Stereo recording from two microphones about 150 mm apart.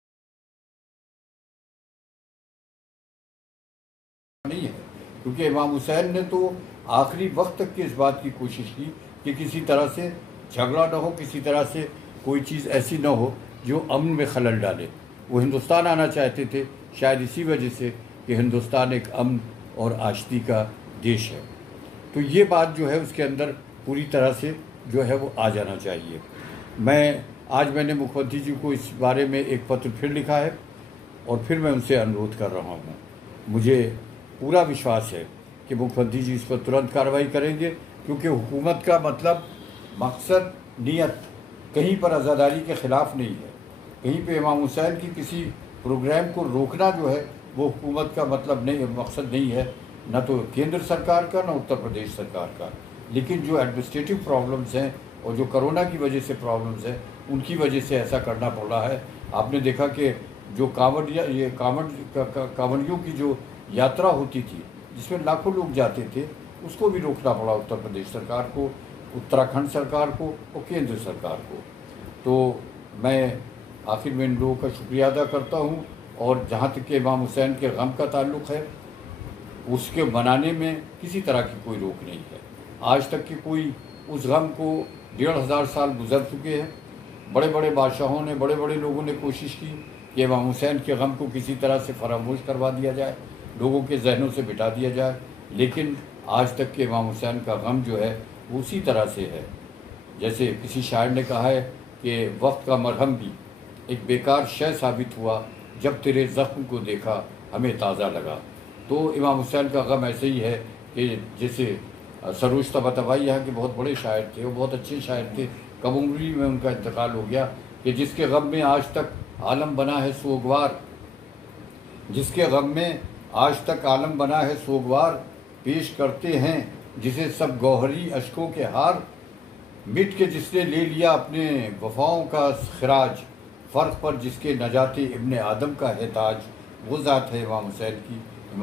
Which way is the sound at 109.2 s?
5° right (ahead or behind).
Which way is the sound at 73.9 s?
5° right (ahead or behind).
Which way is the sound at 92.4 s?
10° right (ahead or behind).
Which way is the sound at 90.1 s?
5° right (ahead or behind).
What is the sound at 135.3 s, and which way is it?
Speech, 5° right (ahead or behind).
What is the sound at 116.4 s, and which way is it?
A man's voice, 10° right (ahead or behind).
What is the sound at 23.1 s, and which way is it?
A man's voice, 10° right (ahead or behind).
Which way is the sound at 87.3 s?
5° right (ahead or behind).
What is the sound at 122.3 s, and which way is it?
Speech, 5° right (ahead or behind).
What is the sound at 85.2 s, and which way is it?
Speech, 5° right (ahead or behind).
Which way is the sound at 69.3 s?
5° right (ahead or behind).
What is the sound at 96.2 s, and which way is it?
A man's voice, 5° right (ahead or behind).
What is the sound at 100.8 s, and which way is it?
A man's voice, 5° right (ahead or behind).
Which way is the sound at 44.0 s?
5° right (ahead or behind).